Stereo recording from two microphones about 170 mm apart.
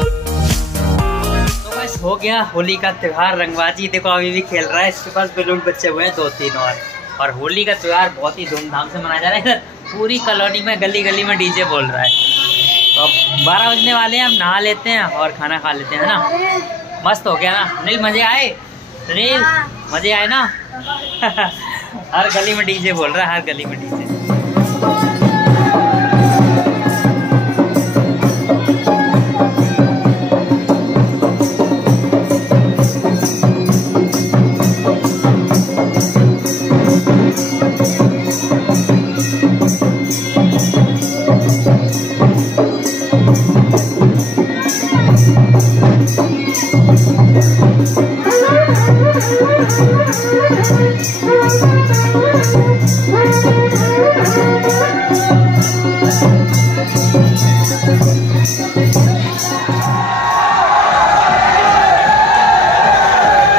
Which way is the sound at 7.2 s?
Centre (ahead or behind).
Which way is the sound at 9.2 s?
5° left (ahead or behind).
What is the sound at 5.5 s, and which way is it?
Speech, 20° left (ahead or behind).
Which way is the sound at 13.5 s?
5° left (ahead or behind).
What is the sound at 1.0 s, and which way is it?
Speech, centre (ahead or behind).